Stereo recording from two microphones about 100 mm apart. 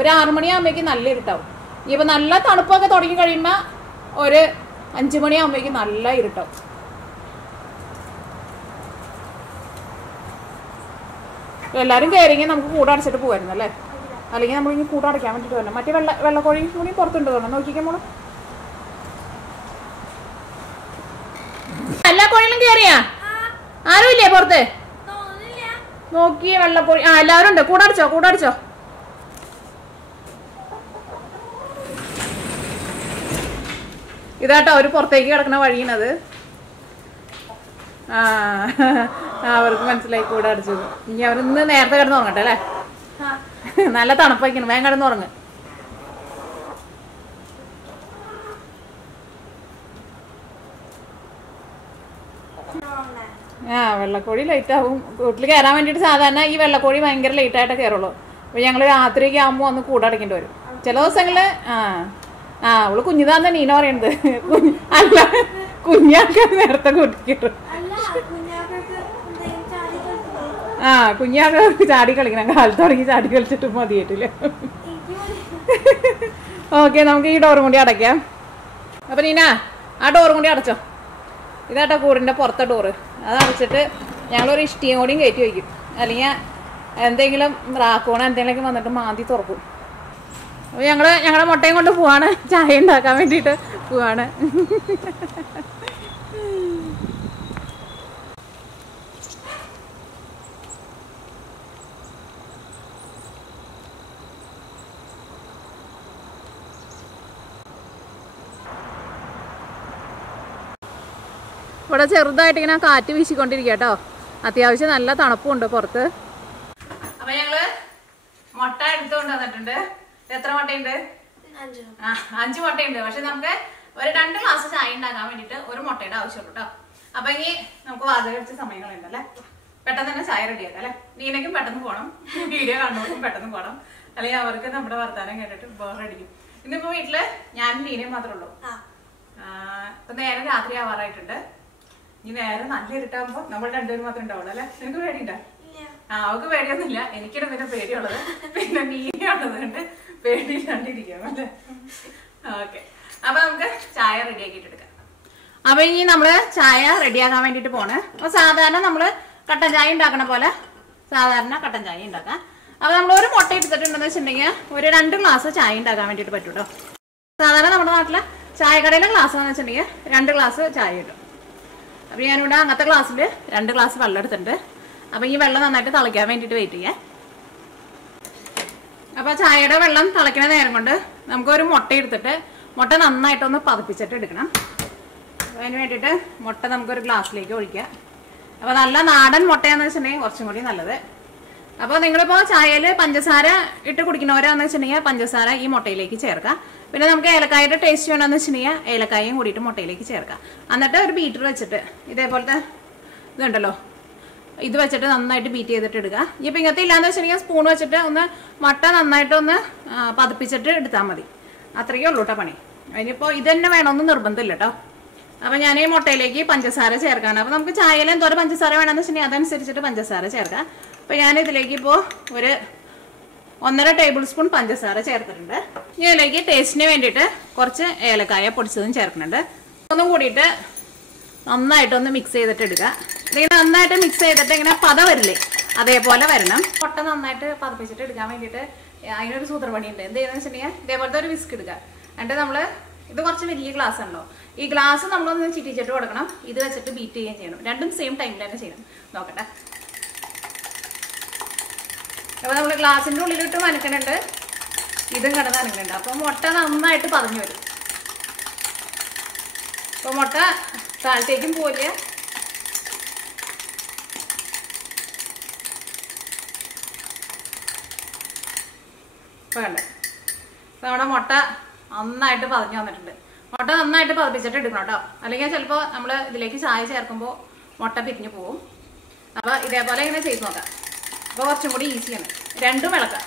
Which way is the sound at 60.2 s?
Centre (ahead or behind).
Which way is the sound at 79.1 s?
5° right (ahead or behind).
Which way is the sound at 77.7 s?
30° right (ahead or behind).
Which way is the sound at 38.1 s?
5° right (ahead or behind).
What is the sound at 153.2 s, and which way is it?
A woman's voice, 5° left (ahead or behind).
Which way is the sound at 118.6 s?
5° left (ahead or behind).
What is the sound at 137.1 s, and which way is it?
A woman's voice, 5° left (ahead or behind).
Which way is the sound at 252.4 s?
5° right (ahead or behind).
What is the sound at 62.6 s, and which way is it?
A woman's voice, 15° right (ahead or behind).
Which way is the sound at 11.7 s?
Centre (ahead or behind).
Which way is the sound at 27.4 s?
10° right (ahead or behind).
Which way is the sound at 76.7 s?
5° right (ahead or behind).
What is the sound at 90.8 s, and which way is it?
A woman's voice, 5° right (ahead or behind).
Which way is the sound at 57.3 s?
15° right (ahead or behind).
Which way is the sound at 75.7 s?
10° right (ahead or behind).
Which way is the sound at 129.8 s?
5° left (ahead or behind).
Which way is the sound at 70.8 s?
15° right (ahead or behind).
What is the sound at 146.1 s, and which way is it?
A woman's voice, 5° left (ahead or behind).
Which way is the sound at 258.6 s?
Centre (ahead or behind).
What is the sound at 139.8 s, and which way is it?
A woman's voice, 5° left (ahead or behind).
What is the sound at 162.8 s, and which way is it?
Speech, 25° left (ahead or behind).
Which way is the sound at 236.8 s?
15° right (ahead or behind).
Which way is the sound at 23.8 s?
Centre (ahead or behind).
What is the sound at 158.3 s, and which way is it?
Speech, 30° left (ahead or behind).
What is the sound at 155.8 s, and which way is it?
A woman's voice, 40° left (ahead or behind).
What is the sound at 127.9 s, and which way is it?
A woman's voice, 5° left (ahead or behind).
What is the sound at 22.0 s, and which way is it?
A woman's voice, centre (ahead or behind).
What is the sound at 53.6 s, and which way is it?
A woman's voice, centre (ahead or behind).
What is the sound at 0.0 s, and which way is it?
A woman's voice, centre (ahead or behind).